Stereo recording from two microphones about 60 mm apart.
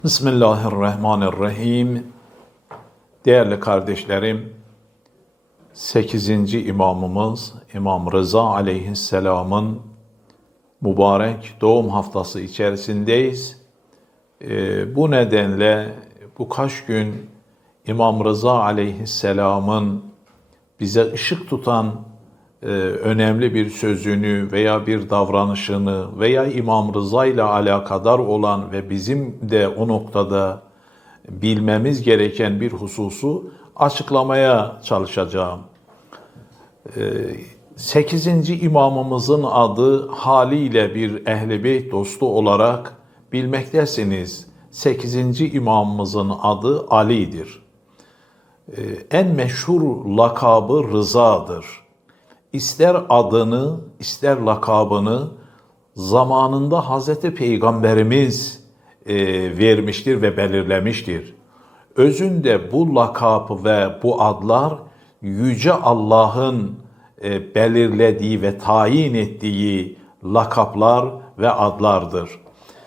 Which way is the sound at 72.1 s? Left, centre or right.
Centre.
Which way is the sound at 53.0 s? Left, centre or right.
Centre.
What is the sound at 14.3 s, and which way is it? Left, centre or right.
Speech, left.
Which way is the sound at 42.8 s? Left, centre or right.
Left.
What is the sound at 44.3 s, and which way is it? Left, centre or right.
Speech, left.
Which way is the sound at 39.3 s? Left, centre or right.
Centre.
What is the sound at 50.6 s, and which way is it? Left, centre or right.
A man's voice, centre.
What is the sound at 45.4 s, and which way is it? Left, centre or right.
A man's voice, centre.